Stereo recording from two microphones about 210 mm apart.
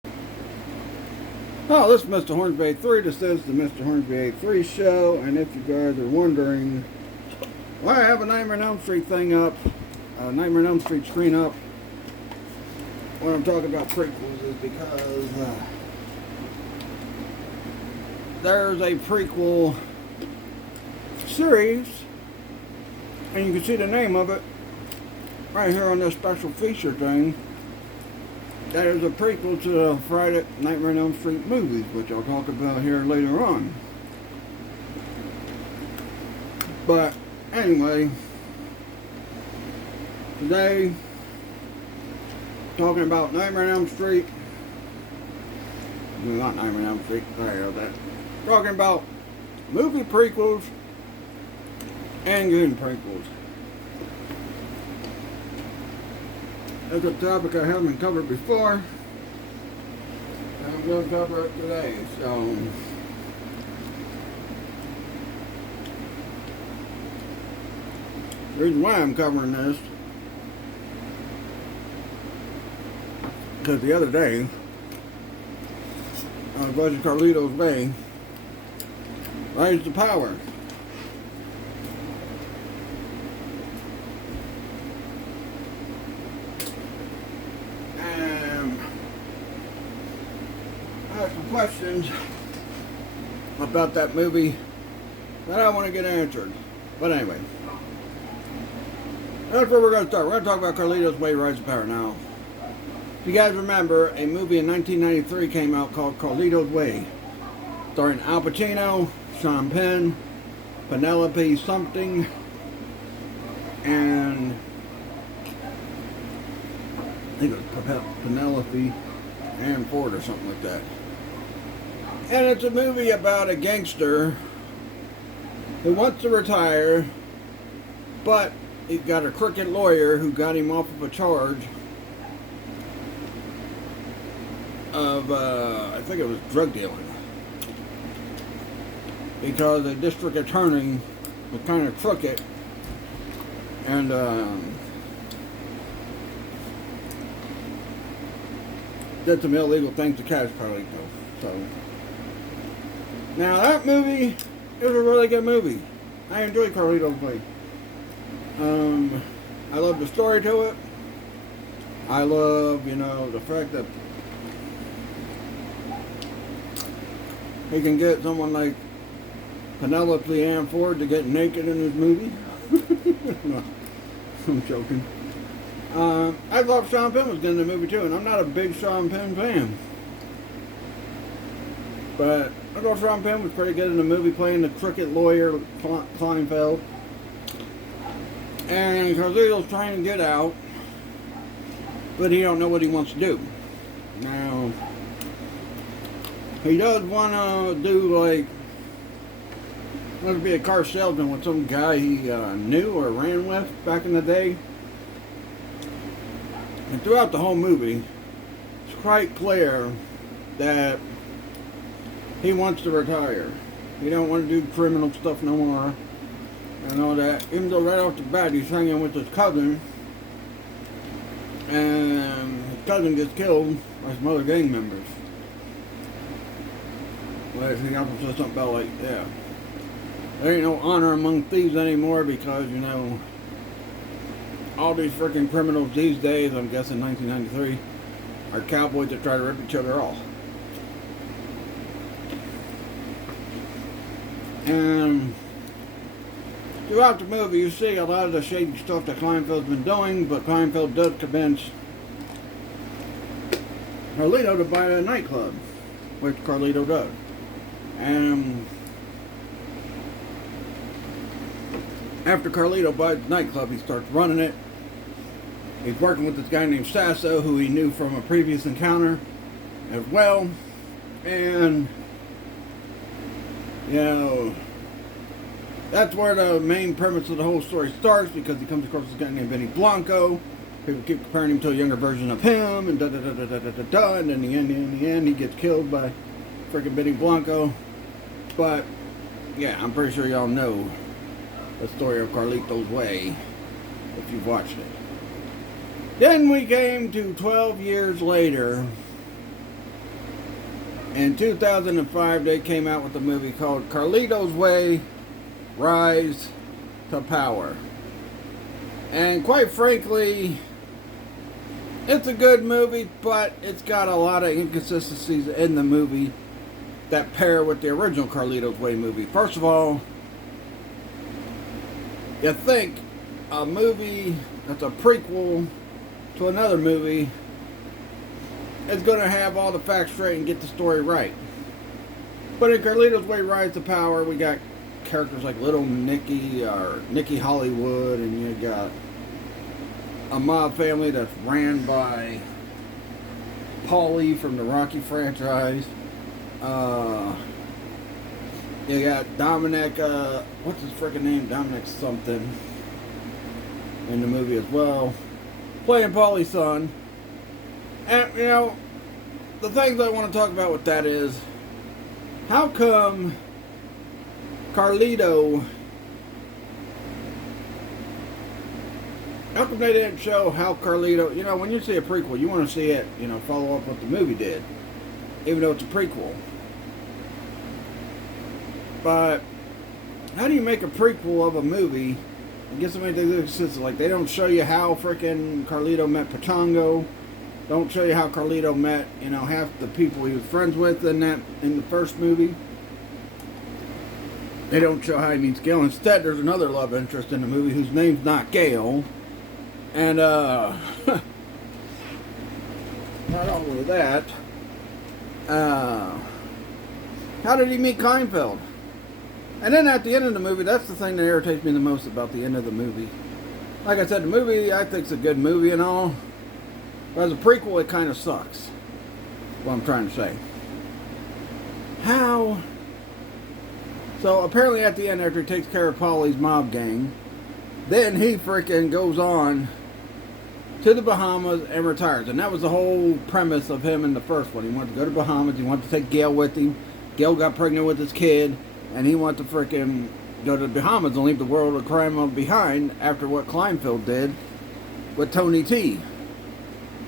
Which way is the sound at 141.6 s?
30° left (ahead or behind).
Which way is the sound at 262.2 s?
45° left (ahead or behind).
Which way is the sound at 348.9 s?
25° left (ahead or behind).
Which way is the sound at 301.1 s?
35° left (ahead or behind).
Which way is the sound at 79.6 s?
30° left (ahead or behind).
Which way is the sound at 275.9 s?
35° left (ahead or behind).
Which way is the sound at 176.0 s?
30° left (ahead or behind).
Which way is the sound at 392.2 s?
30° left (ahead or behind).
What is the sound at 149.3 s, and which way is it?
Speech, 35° left (ahead or behind).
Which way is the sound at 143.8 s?
25° left (ahead or behind).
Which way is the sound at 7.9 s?
45° left (ahead or behind).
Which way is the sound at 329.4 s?
30° left (ahead or behind).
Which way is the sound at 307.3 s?
20° left (ahead or behind).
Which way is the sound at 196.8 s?
35° left (ahead or behind).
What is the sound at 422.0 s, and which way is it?
Speech, 25° left (ahead or behind).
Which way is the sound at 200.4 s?
35° left (ahead or behind).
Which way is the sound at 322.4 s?
25° left (ahead or behind).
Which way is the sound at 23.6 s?
35° left (ahead or behind).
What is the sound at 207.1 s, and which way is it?
Speech, 30° left (ahead or behind).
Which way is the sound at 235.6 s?
30° left (ahead or behind).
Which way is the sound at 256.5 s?
40° left (ahead or behind).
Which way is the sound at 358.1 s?
30° left (ahead or behind).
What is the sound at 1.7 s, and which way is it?
Speech, 30° left (ahead or behind).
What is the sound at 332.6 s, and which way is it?
Speech, 35° left (ahead or behind).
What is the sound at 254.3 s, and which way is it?
Speech, 45° left (ahead or behind).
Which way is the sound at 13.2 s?
45° left (ahead or behind).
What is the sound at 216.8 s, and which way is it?
Speech, 30° left (ahead or behind).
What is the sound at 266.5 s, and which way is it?
Speech, 35° left (ahead or behind).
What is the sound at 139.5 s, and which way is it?
Speech, 30° left (ahead or behind).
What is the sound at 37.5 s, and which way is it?
Speech, 40° left (ahead or behind).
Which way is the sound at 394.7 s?
50° left (ahead or behind).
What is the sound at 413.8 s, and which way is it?
Speech, 25° left (ahead or behind).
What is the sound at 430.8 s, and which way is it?
Speech, 25° left (ahead or behind).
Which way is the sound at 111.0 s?
35° left (ahead or behind).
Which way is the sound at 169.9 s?
30° left (ahead or behind).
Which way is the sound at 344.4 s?
65° left (ahead or behind).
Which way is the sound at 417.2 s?
25° left (ahead or behind).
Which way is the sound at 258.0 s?
30° left (ahead or behind).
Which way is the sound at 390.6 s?
50° left (ahead or behind).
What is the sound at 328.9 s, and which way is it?
Speech, 30° left (ahead or behind).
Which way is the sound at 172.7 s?
30° left (ahead or behind).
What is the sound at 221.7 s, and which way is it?
Speech, 30° left (ahead or behind).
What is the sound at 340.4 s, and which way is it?
Speech, 30° left (ahead or behind).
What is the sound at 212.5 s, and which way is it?
Speech, 35° left (ahead or behind).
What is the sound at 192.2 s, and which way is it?
Speech, 30° left (ahead or behind).